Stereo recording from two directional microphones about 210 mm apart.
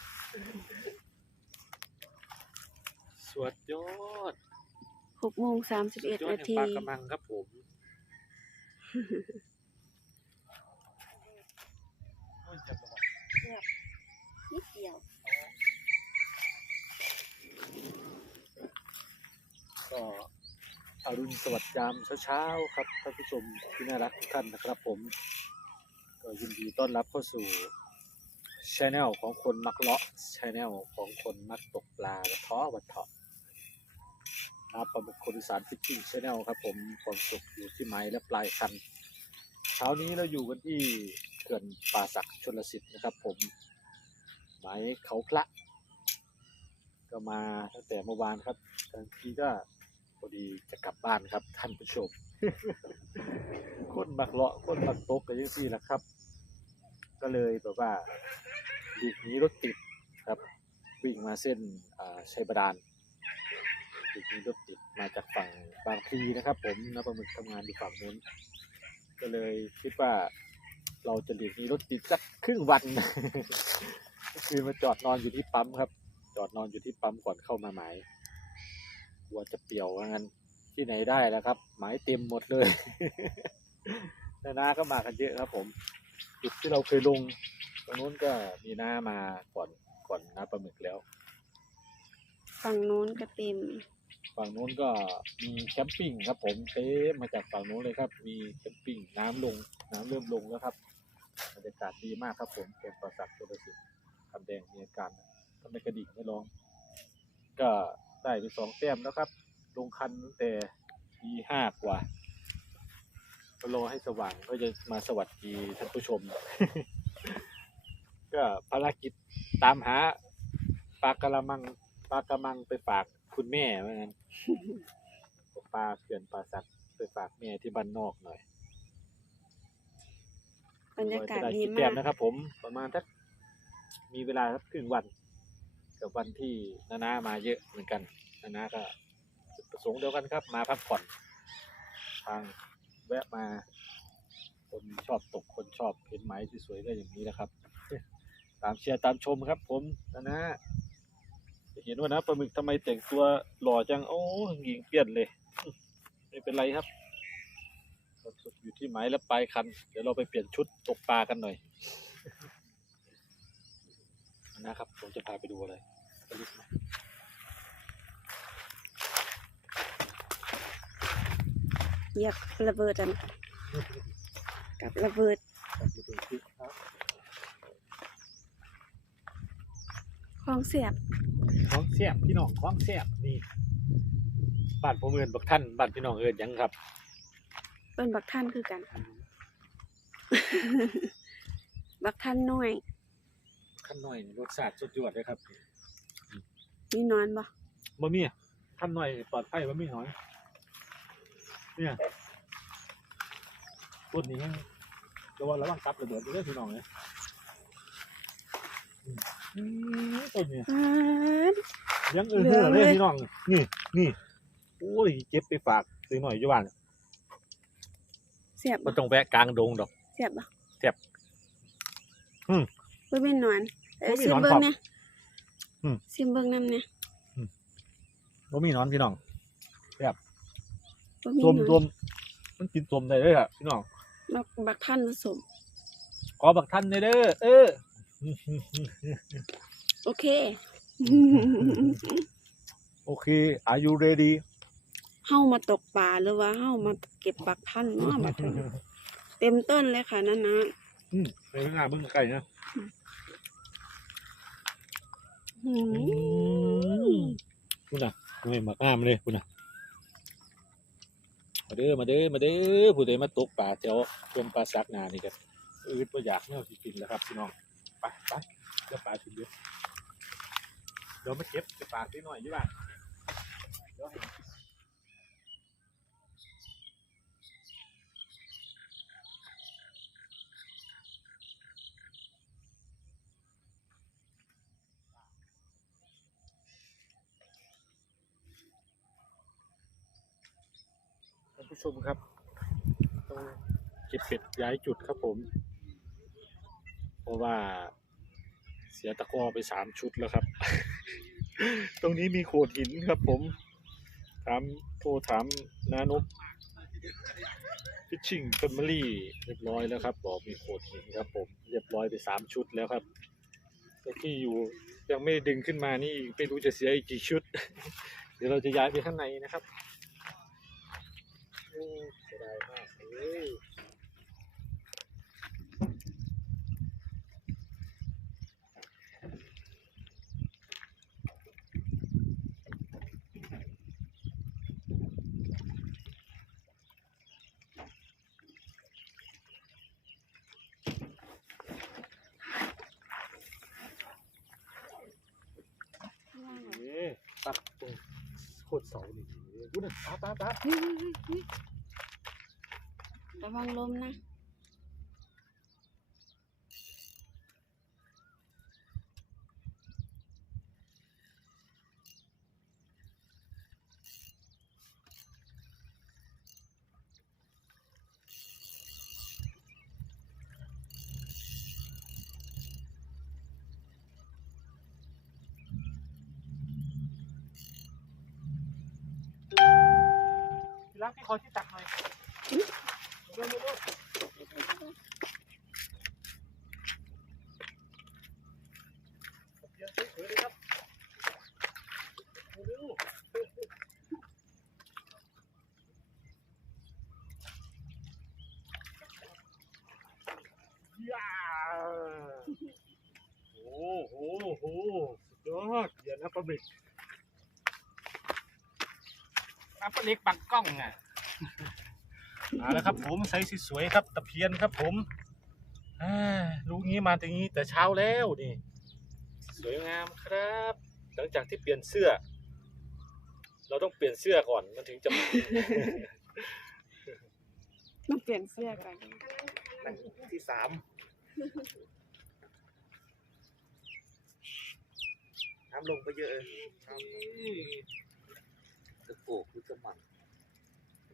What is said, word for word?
สวดยอดหกโมงสามสิบเอ็ดนาทีปลากระมังครับผมนิดเดียวก็อรุณสวัสดิ์ยามเช้าๆครับท่านผู้ชมที่น่ารักทุกท่านนะครับผมก็ยินดีต้อนรับเข้าสู่ช anel ของคนมักเลาะช anel ของคนมักตกปลาวัดท้อวัดเถาะครับปลาหมึกคนอีสานฟิชชิ่งช anel ครับผมความสุขอยู่ที่ไม้และปลายคันเช้านี้เราอยู่กันที่เขื่อนป่าสักชลสิทธิ์นะครับผมหมายเขาพระก็มาตั้งแต่เมื่อวานครับบางทีก็พอดีจะกลับบ้านครับท่านผู้ชม คนมักเลาะคนมักตกกันยังซี่แหละครับก็เลยแบบว่าหลีกหนีรถติดครับวิ่งมาเส้นชัยบาดาลหลีกหนีรถติดมาจากฝั่งบางพลีนะครับผมนะปลาหมึกทำงานอยู่ฝั่งนู้นก็เลยคิดว่าเราจะหลีกหนีรถติดสักครึ่งวันก็คือมาจอดนอนอยู่ที่ปั๊มครับจอดนอนอยู่ที่ปั๊มก่อนเข้ามาหมายกลัวจะเปี่ยวว่างั้นที่ไหนได้แล้วครับหมายเต็มหมดเลยนานาก็มากันเยอะครับผมจุดที่เราเคยลงตรงนู้นก็มีน้ามาก่อนก่อนน้าปลาหมึกแล้วฝั่งนู้นก็เต็มฝั่งนู้นก็มีแคมปิ้งครับผมเต็มมาจากฝั่งนู้นเลยครับมีแคมปิ้งน้ำลงน้ำเริ่มลงแล้วครับบรรยากาศดีมากครับผมเขื่อนป่าสักชลสิทธิ์คำแดงมีอาการทำไมกระดิ่งไม่ร้องก็ได้ไปสองแต้มแล้วครับลงคันตั้งแต่ตีห้ากว่าก็รอให้สว่างก็จะมาสวัสดีท่านผู้ชม ก็ภารกิจตามหาปลากระมังปลากระมังไปฝากคุณแม่เหมือนกันปลาเขื่อนป่าสักไปฝากแม่ที่บ้านนอกหน่อยบรรยากาศดีมากนะครับผมประมาณสักมีเวลาสักครึ่งวันกับวันที่นานามาเยอะเหมือนกันนานาก็จุดประสงค์เดียวกันครับมาพักผ่อนทางแวะมาคนชอบตกคนชอบเห็นไม้ที่สวยก็อย่างนี้นะครับตามเชียร์ตามชมครับผมนานาเห็นว่านะปลาหมึกทำไมแต่งตัวหล่อจังโอ้ยิงเปลี่ยนเลยไม่เป็นไรครับอยู่ที่ไม้แล้วปลายคันเดี๋ยวเราไปเปลี่ยนชุดตกปลากันหน่อยนะครับผมจะพาไปดูอะไรไปลึกไหมเหยียบระเบิดกันกับระเบิดคล้องเสียบคล้องเสียบพี่น้องคล้องเสียบนี่บ้านผมเอิญบักท่านบ้านพี่น้องเอิญยังครับเอิญบักท่านคือกันบักท่านน้อยท่านน้อยรสชาติสุดยอดเลยครับมีนอนบ่บ่มีท่านน้อยปลอดภัยบ่มีหอยเนี่ยต้นนี้ยังระวังระวังซับระเบิดด้วยพี่น้องเลยต้นนี้ยังเออเหือเลยพี่น้องนี่นี่โอ้ยเจ็บไปฝากซื้อหน่อยอยู่บ้านเสียบบ่ต้องแวะกลางดงดอกเสียบบ่เสียบ อืมบ่เป็นหนอนเออซิมเบิ้งเนี่ยซิมเบิ้งน้ำเนี่ยบ่มีหนอนพี่น้องแบบรวมรวมมันกินรวมได้เลยครับพี่น้องบักบักท่านผสมขอบักท่านเลยเด้อเออโอเคโอเค are you ready เฮ้ามาตกปลาหรือว่าเฮ้ามาเก็บบักท่านเนาะมาเต็มต้นเลยค่ะนั่นนะอืมไปข้างหน้าเบิ้งไก่นะคุณน่ะไม่มาอ้ามเลยคุณน่ะมาเด้อมาเด้อมาเด้อผู้ใดมาตกป่าแถวชมปลาซักนานี่กันอืดตัวอยากเนี่ยสิกินแล้วครับพี่น้องไปไปเดี๋ยวปลาชิ้นเดียวเดี๋ยวมาเก็บเก็บปลานิดหน่อยดีกว่าเดี๋ยวผู้ชมครับต้องเก็บเป็ดย้ายจุดครับผมเพราะว่าเสียตะกอไปสามชุดแล้วครับ ตรงนี้มีโขดหินครับผมถามโทรถามนานุกฟิชชิ่งแฟมิลี่เรียบร้อยแล้วครับบอกมีโขดหินครับผมเรียบร้อยไปสามชุดแล้วครับแต่ที่อยู่ยังไม่ดึงขึ้นมานี่ไม่รู้จะเสียอีกกี่ชุด เดี๋ยวเราจะย้ายไปข้างในนะครับเสียดายมากเลยตัดตรงโคตรเสานี่กูน่ะตาตาตาระวังลมนะรับพี่ขอที่ตักหน่อยเร็วเร็วเร็วเยอะสวยเลยครับเร็วย่าโอ้โหโหสุดยอดเดี๋ยวนะปลาบึกปลาเล็กปักกล้องอ่ะมาแล้วครับผมไซส์สวยครับตะเพียนครับผมรู้งี้มาตรงนี้แต่เช้าแล้วนี่สวยงามครับหลังจากที่เปลี่ยนเสื้อเราต้องเปลี่ยนเสื้อก่อนมันถึงจะต้องเปลี่ยนเสื้อก่อนนั่นที่สามน้ำลงไปเยอะตะโกคือจะมัน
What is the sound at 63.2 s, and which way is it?
Chicken, 55° left (ahead or behind).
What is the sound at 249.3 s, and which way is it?
Speech, 35° right (ahead or behind).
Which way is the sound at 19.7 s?
20° left (ahead or behind).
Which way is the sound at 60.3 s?
55° left (ahead or behind).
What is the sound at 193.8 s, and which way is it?
Speech, 55° right (ahead or behind).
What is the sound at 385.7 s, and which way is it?
Scissors, 45° left (ahead or behind).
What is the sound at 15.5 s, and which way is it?
Bird, 45° right (ahead or behind).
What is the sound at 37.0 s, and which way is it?
Speech, 30° left (ahead or behind).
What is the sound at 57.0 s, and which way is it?
Speech, 15° left (ahead or behind).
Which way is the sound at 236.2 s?
5° left (ahead or behind).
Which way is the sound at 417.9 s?
Centre (ahead or behind).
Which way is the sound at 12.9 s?
40° right (ahead or behind).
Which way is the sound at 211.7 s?
Centre (ahead or behind).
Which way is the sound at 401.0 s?
Centre (ahead or behind).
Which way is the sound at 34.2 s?
30° left (ahead or behind).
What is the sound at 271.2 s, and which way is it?
Speech, 15° right (ahead or behind).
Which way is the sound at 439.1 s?
45° right (ahead or behind).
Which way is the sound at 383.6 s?
5° right (ahead or behind).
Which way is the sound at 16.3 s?
40° left (ahead or behind).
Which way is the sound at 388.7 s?
50° left (ahead or behind).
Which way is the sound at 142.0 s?
10° left (ahead or behind).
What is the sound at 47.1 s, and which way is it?
A man's voice, 15° left (ahead or behind).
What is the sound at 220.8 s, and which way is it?
Speech, 10° left (ahead or behind).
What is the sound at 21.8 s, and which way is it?
Speech, 15° left (ahead or behind).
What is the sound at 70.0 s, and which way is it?
Speech, 15° left (ahead or behind).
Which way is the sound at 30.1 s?
15° left (ahead or behind).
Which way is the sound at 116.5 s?
10° left (ahead or behind).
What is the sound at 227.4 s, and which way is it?
Speech, 20° left (ahead or behind).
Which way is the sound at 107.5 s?
10° left (ahead or behind).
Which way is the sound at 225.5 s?
15° left (ahead or behind).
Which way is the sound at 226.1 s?
30° right (ahead or behind).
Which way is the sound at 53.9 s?
15° left (ahead or behind).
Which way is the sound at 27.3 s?
30° left (ahead or behind).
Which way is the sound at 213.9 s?
15° left (ahead or behind).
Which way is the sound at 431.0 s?
25° left (ahead or behind).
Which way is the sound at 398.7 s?
5° right (ahead or behind).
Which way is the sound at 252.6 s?
10° right (ahead or behind).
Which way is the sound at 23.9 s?
15° left (ahead or behind).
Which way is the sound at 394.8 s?
5° right (ahead or behind).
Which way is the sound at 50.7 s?
15° left (ahead or behind).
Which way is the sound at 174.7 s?
30° right (ahead or behind).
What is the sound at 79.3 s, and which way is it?
Speech, 15° left (ahead or behind).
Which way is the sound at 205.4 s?
25° left (ahead or behind).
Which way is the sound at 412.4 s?
5° left (ahead or behind).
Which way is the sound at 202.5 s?
10° right (ahead or behind).